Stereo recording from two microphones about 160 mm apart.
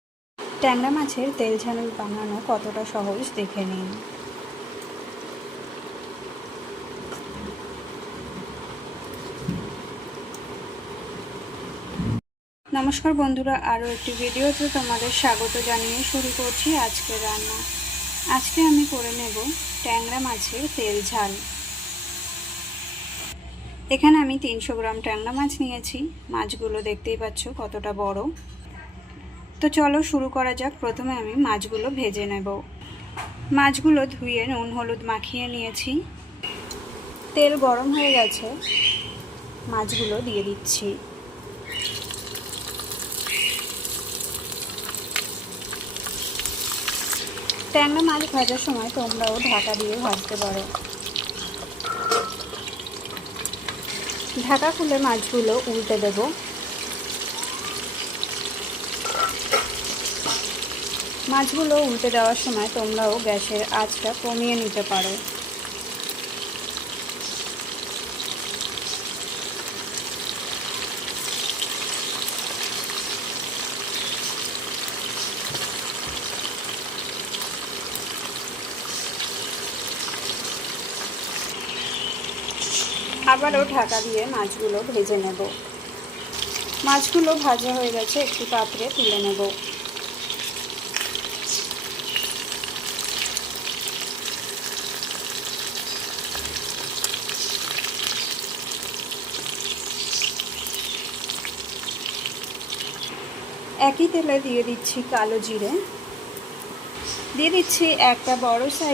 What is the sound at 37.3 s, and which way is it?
A woman's voice, 10° left (ahead or behind).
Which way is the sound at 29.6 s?
5° right (ahead or behind).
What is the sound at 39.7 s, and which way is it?
A woman's voice, 20° left (ahead or behind).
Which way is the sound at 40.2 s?
5° left (ahead or behind).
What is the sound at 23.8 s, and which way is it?
A woman's voice, centre (ahead or behind).